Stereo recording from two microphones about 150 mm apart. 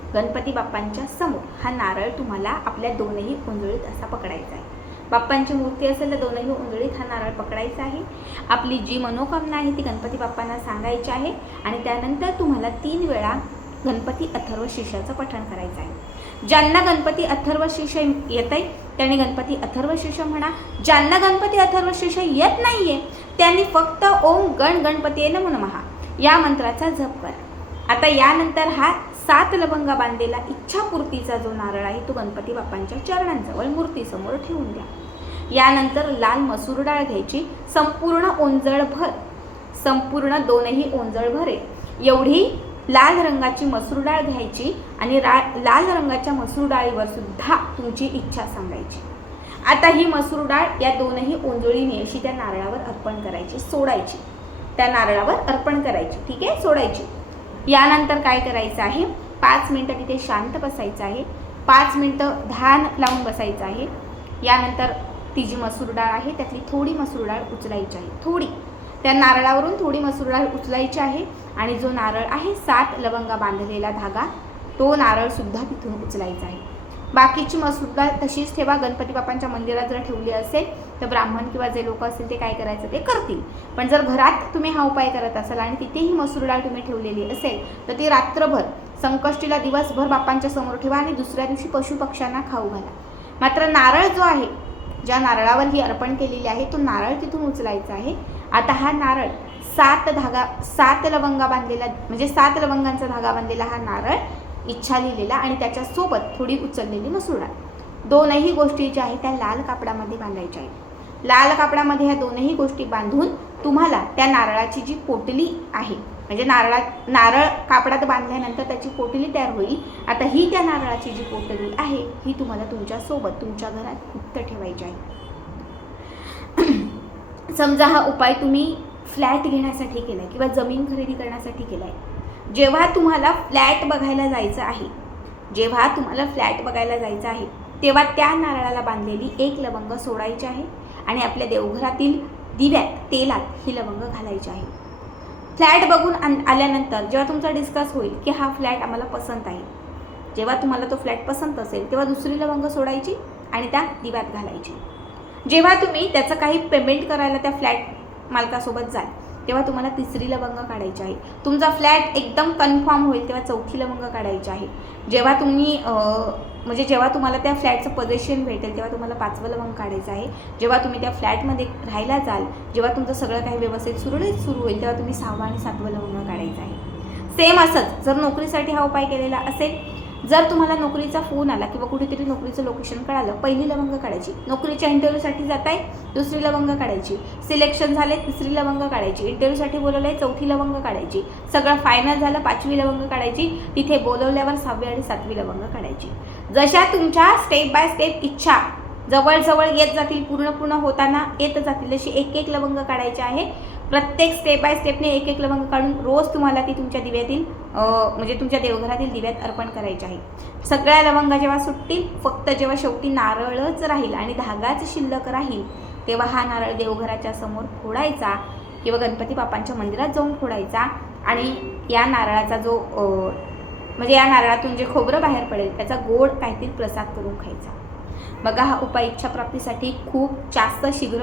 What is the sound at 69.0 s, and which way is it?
A woman's voice, 15° right (ahead or behind).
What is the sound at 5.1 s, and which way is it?
A woman's voice, 15° right (ahead or behind).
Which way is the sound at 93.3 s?
15° right (ahead or behind).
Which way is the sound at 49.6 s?
10° right (ahead or behind).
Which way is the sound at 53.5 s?
15° right (ahead or behind).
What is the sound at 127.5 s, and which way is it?
A woman's voice, 15° right (ahead or behind).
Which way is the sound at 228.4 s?
10° right (ahead or behind).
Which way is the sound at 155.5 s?
15° right (ahead or behind).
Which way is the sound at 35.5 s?
15° right (ahead or behind).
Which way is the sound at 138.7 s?
15° right (ahead or behind).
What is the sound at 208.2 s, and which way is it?
A woman's voice, 15° right (ahead or behind).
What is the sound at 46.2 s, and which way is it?
A woman's voice, 15° right (ahead or behind).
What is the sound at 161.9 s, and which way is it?
A woman's voice, 15° right (ahead or behind).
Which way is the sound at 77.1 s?
15° right (ahead or behind).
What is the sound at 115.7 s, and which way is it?
A woman's voice, 15° right (ahead or behind).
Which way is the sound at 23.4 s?
15° right (ahead or behind).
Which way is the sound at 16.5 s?
15° right (ahead or behind).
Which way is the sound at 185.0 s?
15° right (ahead or behind).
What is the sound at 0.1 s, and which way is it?
A woman's voice, 15° right (ahead or behind).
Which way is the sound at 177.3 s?
15° right (ahead or behind).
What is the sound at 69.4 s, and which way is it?
A woman's voice, 20° right (ahead or behind).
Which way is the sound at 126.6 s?
15° right (ahead or behind).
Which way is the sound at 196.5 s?
10° right (ahead or behind).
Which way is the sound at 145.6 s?
15° right (ahead or behind).